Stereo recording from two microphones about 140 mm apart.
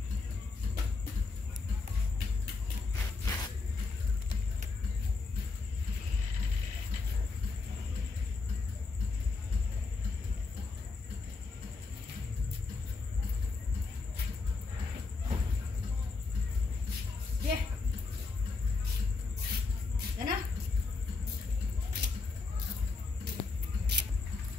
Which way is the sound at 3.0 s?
25° left (ahead or behind).